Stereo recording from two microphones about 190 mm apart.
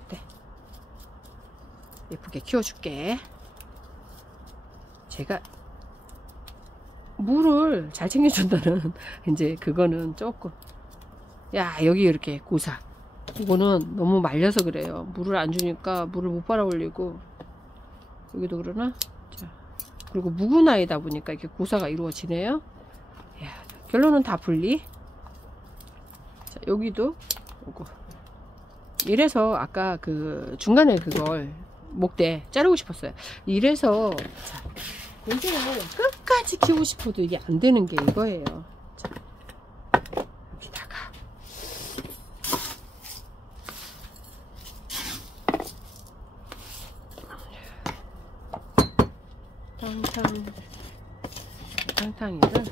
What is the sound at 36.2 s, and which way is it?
Speech, centre (ahead or behind).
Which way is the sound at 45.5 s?
Centre (ahead or behind).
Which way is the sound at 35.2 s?
15° left (ahead or behind).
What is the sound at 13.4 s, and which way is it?
Speech, 25° left (ahead or behind).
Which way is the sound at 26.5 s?
10° right (ahead or behind).